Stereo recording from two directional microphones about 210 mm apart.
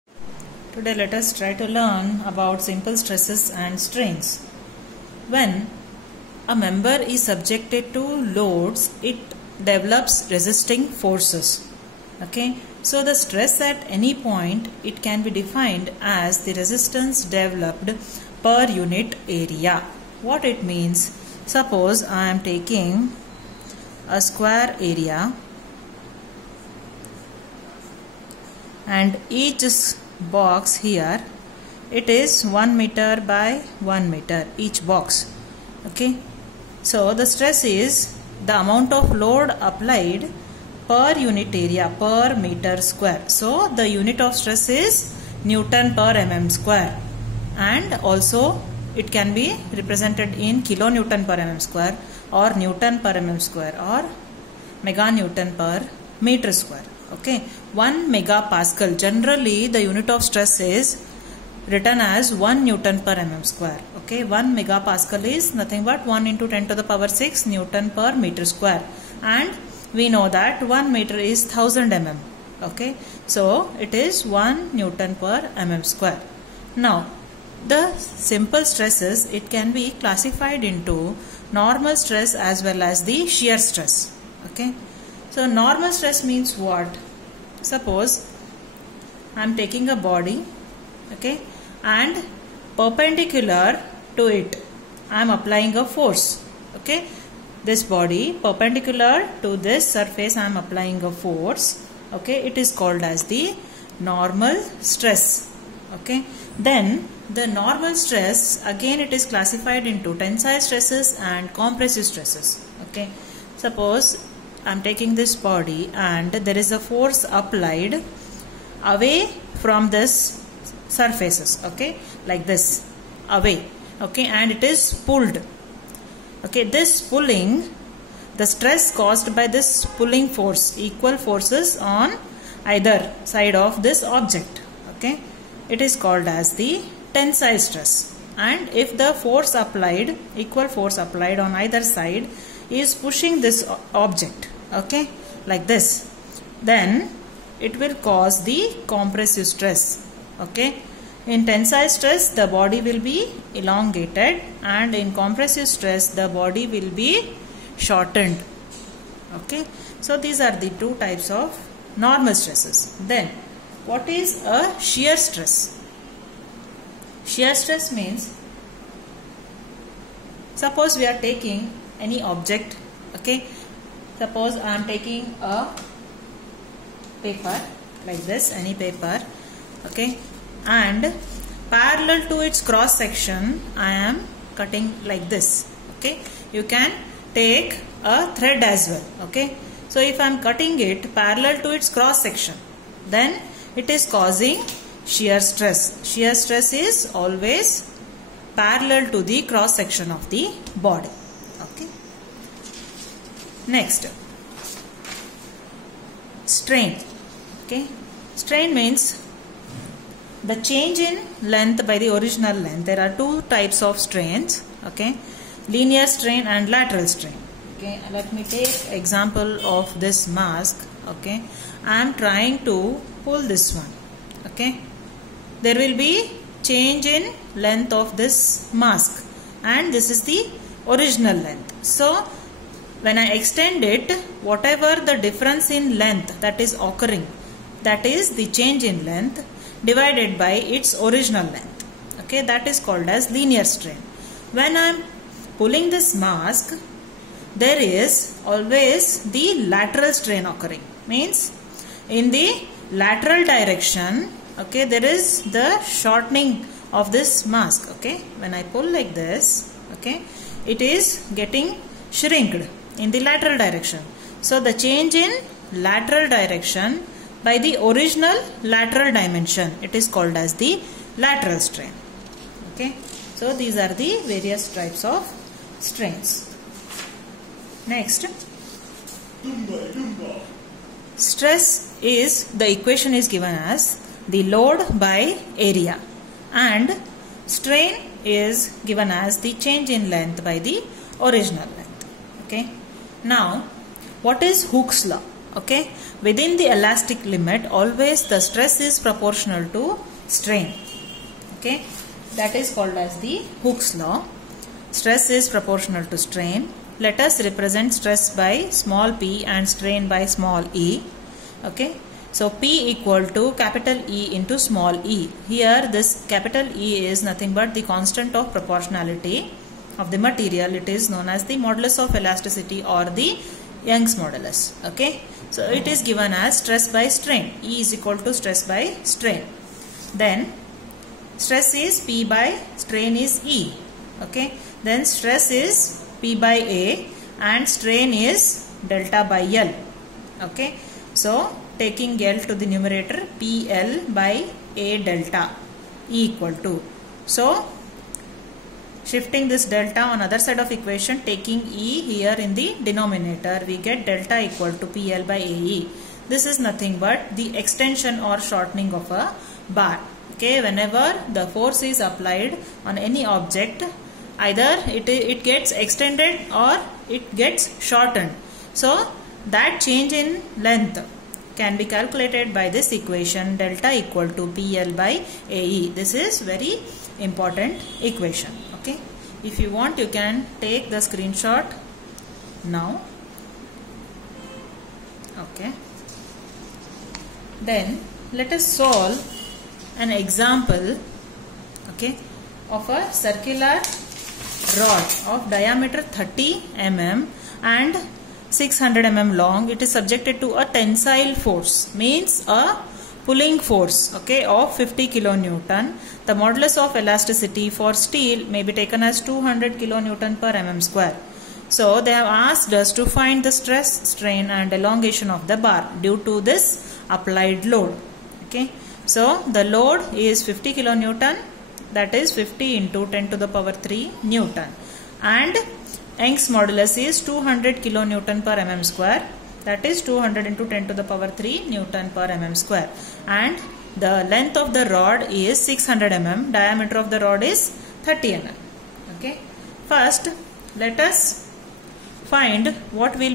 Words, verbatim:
Today let us try to learn about simple stresses and strains. When a member is subjected to loads, it develops resisting forces. Okay, so the stress at any point, it can be defined as the resistance developed per unit area. What it means? Suppose I am taking a square area and each box here, it is one meter by one meter each box. Okay, so the stress is the amount of load applied per unit area per meter square. So the unit of stress is Newton per mm square, and also it can be represented in kilonewton per mm square or Newton per mm square or meganewton per meter square. Okay, one megapascal, generally the unit of stress is written as one Newton per mm square. Okay, one megapascal is nothing but one into ten to the power six Newton per meter square, and we know that one meter is one thousand millimeters. Okay, so it is one Newton per mm square. Now the simple stresses, it can be classified into normal stress as well as the shear stress. Okay, so normal stress means what? Suppose I am taking a body, okay, and perpendicular to it I am applying a force. Okay, this body perpendicular to this surface I am applying a force. Okay, it is called as the normal stress. Okay, then the normal stress, again it is classified into tensile stresses and compressive stresses. Okay, suppose I am taking this body and there is a force applied away from this surfaces. Okay, like this, away. Okay, and it is pulled. Okay, this pulling, the stress caused by this pulling force, equal forces on either side of this object. Okay, it is called as the tensile stress. And if the force applied, equal force applied on either side is pushing this object, okay, like this, then it will cause the compressive stress. Okay, in tensile stress the body will be elongated, and in compressive stress the body will be shortened. Okay, so these are the two types of normal stresses. Then what is a shear stress? Shear stress means, suppose we are taking any object. Okay, suppose I am taking a paper like this, any paper. Okay, and parallel to its cross section I am cutting like this. Okay, you can take a thread as well. Okay, so if I am cutting it parallel to its cross section, then it is causing shear stress. Shear stress is always parallel to the cross section of the body. Okay, next, strain. Okay, strain means the change in length by the original length. There are two types of strains. Okay, linear strain and lateral strain. Okay, let me take example of this mask. Okay, I am trying to pull this one. Okay, there will be change in length of this mask. and this is the original length. So when I extend it, whatever the difference in length that is occurring, that is the change in length divided by its original length. Okay, that is called as linear strain. When I am pulling this mask, there is always the lateral strain occurring. Means in the lateral direction, okay, there is the shortening of this mask. Okay, when I pull like this, okay, it is getting shrinked in the lateral direction. So the change in lateral direction by the original lateral dimension, it is called as the lateral strain. Okay, so these are the various types of strains. Next, stress is, the equation is given as the load by area, and strain is given as the change in length by the original length. Okay, now what is Hooke's law? Okay, within the elastic limit, always the stress is proportional to strain. Okay, that is called as the Hooke's law. Stress is proportional to strain. Let us represent stress by small p and strain by small e. Okay, so P equal to capital E into small e. Here this capital E is nothing but the constant of proportionality of the material. It is known as the modulus of elasticity or the Young's modulus. Okay, so it is given as stress by strain. E is equal to stress by strain. Then stress is P by strain is E. Okay, then stress is P by A and strain is delta by L. Okay, so taking L to the numerator, P L by A delta E equal to. So shifting this delta on other side of equation, taking E here in the denominator, we get delta equal to P L by A E. This is nothing but the extension or shortening of a bar. Okay, whenever the force is applied on any object, either it, it gets extended or it gets shortened. So that change in length can be calculated by this equation, delta equal to P L by A E. This is very important equation. Okay, if you want, you can take the screenshot now. Okay, then let us solve an example, okay, of a circular rod of diameter thirty millimeters and six hundred millimeters long. It is subjected to a tensile force, means a pulling force, okay, of fifty kilonewton. The modulus of elasticity for steel may be taken as two hundred kilonewton per mm square. So they have asked us to find the stress, strain and elongation of the bar due to this applied load. Okay, so the load is fifty kilonewton, that is fifty into ten to the power three newton, and Young's modulus is two hundred kilonewton per mm square, that is two hundred into ten to the power three newton per mm square, and the length of the rod is six hundred millimeters, diameter of the rod is thirty millimeters. Okay, first let us find what will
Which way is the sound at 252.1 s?
55° left (ahead or behind).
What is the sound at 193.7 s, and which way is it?
A woman's voice, 50° left (ahead or behind).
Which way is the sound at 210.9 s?
50° left (ahead or behind).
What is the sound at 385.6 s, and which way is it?
A woman's voice, 55° left (ahead or behind).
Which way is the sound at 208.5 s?
50° left (ahead or behind).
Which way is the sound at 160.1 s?
55° left (ahead or behind).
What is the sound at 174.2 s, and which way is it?
A woman's voice, 35° left (ahead or behind).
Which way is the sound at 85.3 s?
50° left (ahead or behind).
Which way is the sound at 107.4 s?
50° left (ahead or behind).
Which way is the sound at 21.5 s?
55° left (ahead or behind).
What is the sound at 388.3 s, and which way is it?
A woman's voice, 45° left (ahead or behind).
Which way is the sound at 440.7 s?
60° left (ahead or behind).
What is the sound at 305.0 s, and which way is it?
A woman's voice, 55° left (ahead or behind).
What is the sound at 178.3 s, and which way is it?
A woman's voice, 50° left (ahead or behind).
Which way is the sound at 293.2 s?
50° left (ahead or behind).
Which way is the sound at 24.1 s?
50° left (ahead or behind).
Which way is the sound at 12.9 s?
45° left (ahead or behind).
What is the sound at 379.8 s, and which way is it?
A woman's voice, 55° left (ahead or behind).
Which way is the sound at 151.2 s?
50° left (ahead or behind).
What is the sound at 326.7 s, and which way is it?
A woman's voice, 55° left (ahead or behind).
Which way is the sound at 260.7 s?
50° left (ahead or behind).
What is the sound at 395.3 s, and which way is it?
A woman's voice, 50° left (ahead or behind).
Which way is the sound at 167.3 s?
50° left (ahead or behind).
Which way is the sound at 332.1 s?
50° left (ahead or behind).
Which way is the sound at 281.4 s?
50° left (ahead or behind).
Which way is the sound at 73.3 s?
50° left (ahead or behind).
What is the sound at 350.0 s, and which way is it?
A woman's voice, 55° left (ahead or behind).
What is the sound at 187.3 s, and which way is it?
A woman's voice, 55° left (ahead or behind).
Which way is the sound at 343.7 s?
50° left (ahead or behind).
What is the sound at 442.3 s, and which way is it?
A woman's voice, 60° left (ahead or behind).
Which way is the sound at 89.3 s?
50° left (ahead or behind).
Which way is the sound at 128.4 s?
55° left (ahead or behind).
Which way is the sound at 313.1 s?
50° left (ahead or behind).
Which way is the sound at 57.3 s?
50° left (ahead or behind).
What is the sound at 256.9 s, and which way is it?
A woman's voice, 55° left (ahead or behind).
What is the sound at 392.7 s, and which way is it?
A woman's voice, 45° left (ahead or behind).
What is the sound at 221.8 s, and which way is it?
A woman's voice, 50° left (ahead or behind).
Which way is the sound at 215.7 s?
50° left (ahead or behind).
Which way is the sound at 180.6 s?
45° left (ahead or behind).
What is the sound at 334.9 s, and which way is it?
A woman's voice, 50° left (ahead or behind).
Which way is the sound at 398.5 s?
50° left (ahead or behind).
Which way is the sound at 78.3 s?
55° left (ahead or behind).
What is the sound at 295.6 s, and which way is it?
A woman's voice, 55° left (ahead or behind).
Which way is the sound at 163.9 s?
45° left (ahead or behind).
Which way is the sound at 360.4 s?
55° left (ahead or behind).